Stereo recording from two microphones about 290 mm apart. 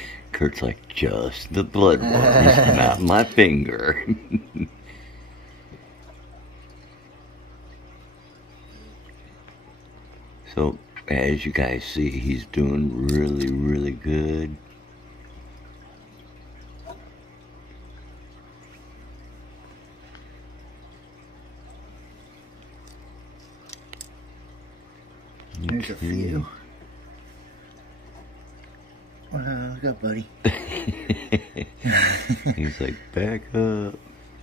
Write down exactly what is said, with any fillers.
Kurt's like, just the bloodworms, not my finger. So, as you guys see, he's doing really, really good. There's a few. Well, look up, buddy. He's like, back up.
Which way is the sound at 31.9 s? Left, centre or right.
Right.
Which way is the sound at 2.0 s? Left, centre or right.
Right.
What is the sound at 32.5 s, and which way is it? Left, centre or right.
Speech, centre.